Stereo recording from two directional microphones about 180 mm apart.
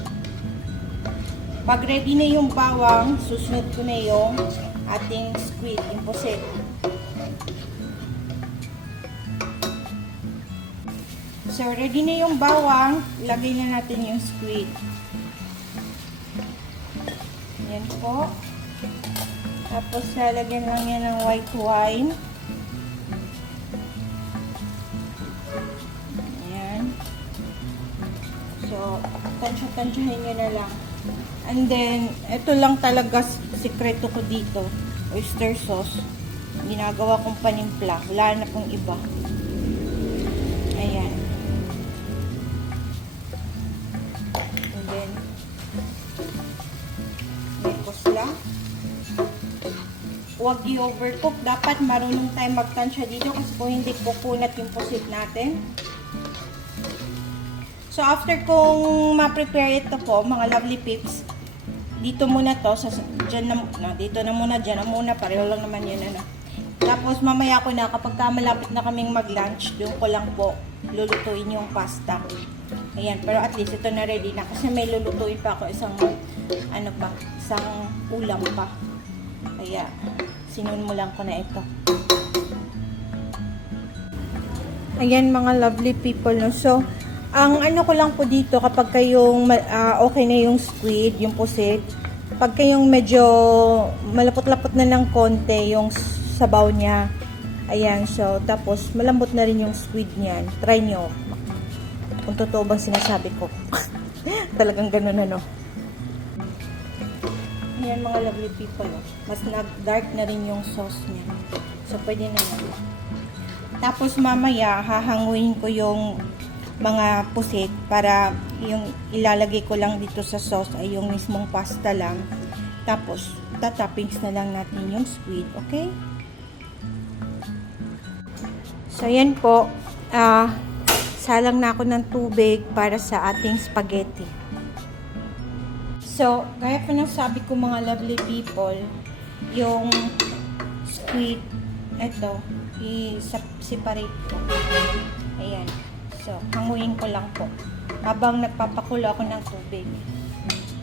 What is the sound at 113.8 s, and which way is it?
A woman's voice, 35° right (ahead or behind).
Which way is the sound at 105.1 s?
20° right (ahead or behind).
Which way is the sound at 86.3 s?
15° right (ahead or behind).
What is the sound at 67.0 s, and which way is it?
A man's voice, 45° right (ahead or behind).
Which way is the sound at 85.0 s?
10° right (ahead or behind).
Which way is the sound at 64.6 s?
45° right (ahead or behind).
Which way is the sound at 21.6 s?
30° right (ahead or behind).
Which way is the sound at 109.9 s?
30° right (ahead or behind).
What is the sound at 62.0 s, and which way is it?
A woman's voice, 40° right (ahead or behind).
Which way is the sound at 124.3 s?
30° right (ahead or behind).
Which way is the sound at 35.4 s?
40° right (ahead or behind).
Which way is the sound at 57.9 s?
35° right (ahead or behind).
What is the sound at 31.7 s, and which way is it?
Speech, 30° right (ahead or behind).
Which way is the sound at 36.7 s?
40° right (ahead or behind).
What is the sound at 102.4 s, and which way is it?
A woman's voice, 15° right (ahead or behind).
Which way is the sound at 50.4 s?
20° right (ahead or behind).